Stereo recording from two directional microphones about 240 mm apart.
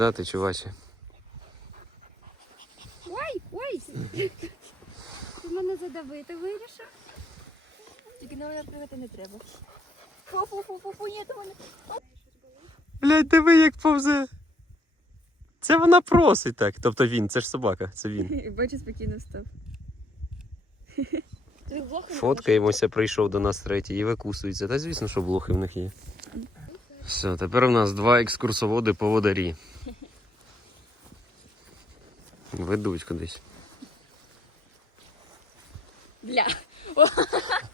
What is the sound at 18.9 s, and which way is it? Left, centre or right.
Speech, right.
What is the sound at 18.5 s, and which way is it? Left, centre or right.
Speech, right.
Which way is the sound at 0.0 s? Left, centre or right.
Centre.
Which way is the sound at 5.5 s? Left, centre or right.
Centre.